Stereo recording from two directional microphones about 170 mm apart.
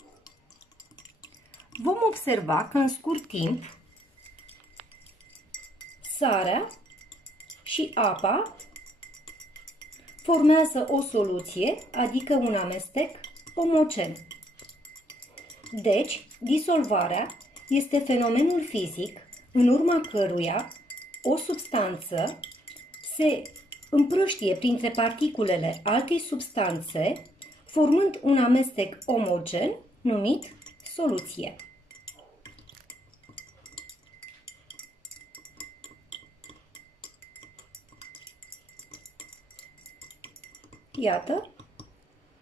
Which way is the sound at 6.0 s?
30° left (ahead or behind).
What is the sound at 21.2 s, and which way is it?
Speech, 30° left (ahead or behind).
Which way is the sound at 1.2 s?
20° left (ahead or behind).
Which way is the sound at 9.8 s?
30° left (ahead or behind).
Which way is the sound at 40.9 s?
35° left (ahead or behind).